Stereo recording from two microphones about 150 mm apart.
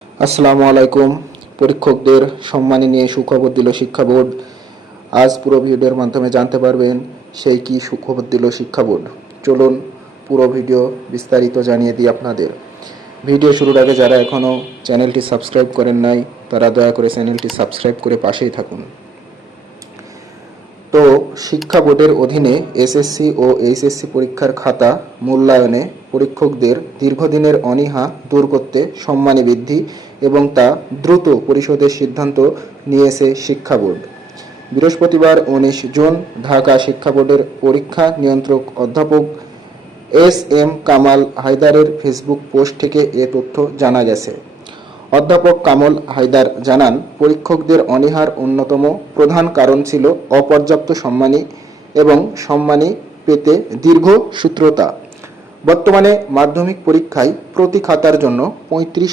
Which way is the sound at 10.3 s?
20° right (ahead or behind).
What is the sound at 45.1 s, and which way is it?
A man's voice, 35° right (ahead or behind).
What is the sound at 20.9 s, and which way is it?
Speech, 25° right (ahead or behind).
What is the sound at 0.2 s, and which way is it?
A man's voice, 45° right (ahead or behind).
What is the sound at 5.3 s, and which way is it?
A man's voice, 30° right (ahead or behind).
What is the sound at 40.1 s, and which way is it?
Speech, 30° right (ahead or behind).